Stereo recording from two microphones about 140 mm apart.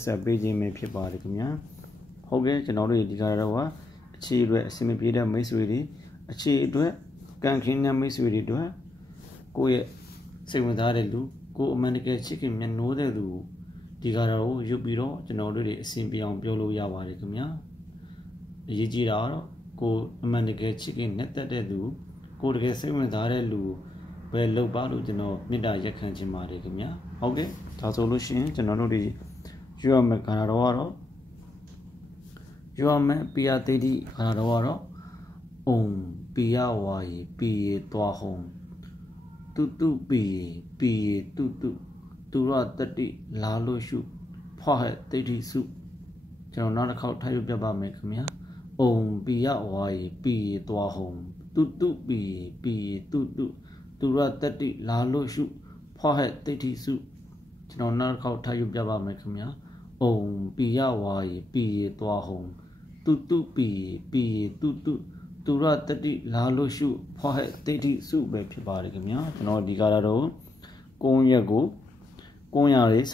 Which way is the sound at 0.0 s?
20° left (ahead or behind).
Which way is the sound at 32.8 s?
25° left (ahead or behind).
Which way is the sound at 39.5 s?
25° left (ahead or behind).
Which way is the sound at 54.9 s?
30° left (ahead or behind).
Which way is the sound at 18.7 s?
35° left (ahead or behind).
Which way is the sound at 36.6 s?
25° left (ahead or behind).